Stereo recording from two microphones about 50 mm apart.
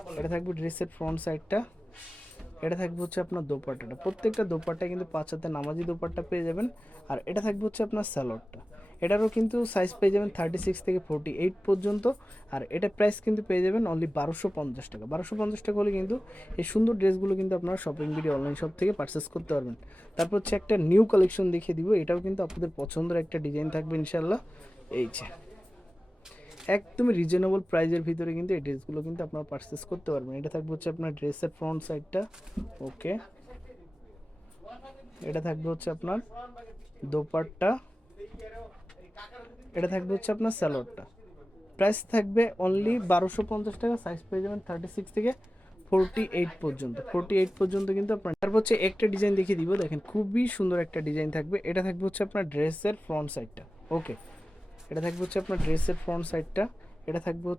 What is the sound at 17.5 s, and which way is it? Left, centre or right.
Speech, left.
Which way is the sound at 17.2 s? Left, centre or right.
Left.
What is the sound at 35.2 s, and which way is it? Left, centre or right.
Speech, left.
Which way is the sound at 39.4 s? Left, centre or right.
Left.